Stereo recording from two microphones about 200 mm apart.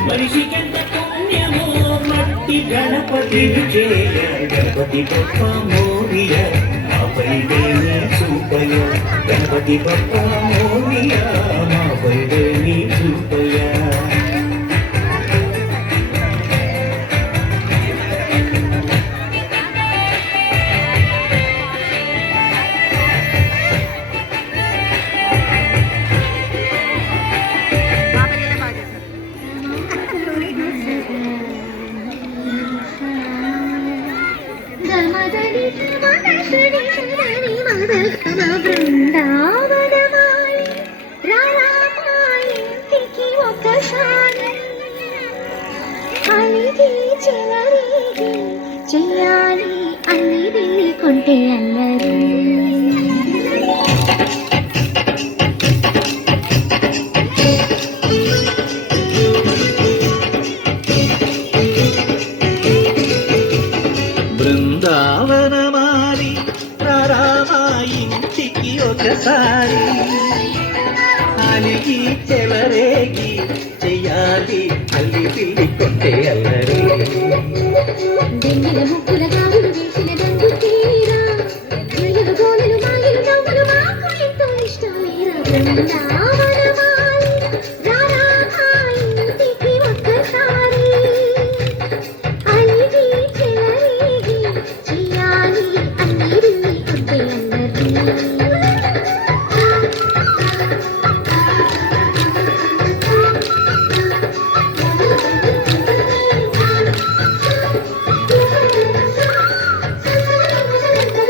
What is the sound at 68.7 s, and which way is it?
Music, 40° left (ahead or behind).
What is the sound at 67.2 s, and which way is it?
Music, 35° left (ahead or behind).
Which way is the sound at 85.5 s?
55° left (ahead or behind).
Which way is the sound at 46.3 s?
30° left (ahead or behind).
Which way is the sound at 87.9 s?
60° left (ahead or behind).